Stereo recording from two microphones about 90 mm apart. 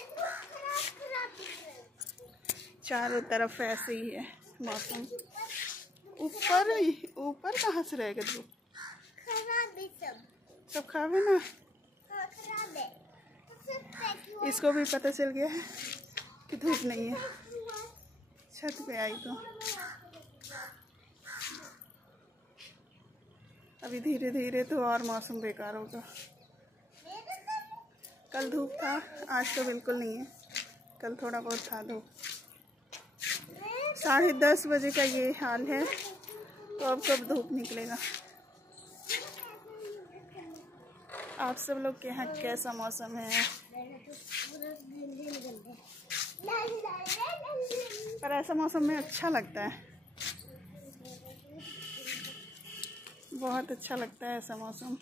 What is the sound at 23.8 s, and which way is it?
Speech, 25° right (ahead or behind).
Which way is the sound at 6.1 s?
10° right (ahead or behind).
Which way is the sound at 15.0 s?
35° right (ahead or behind).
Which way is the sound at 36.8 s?
25° right (ahead or behind).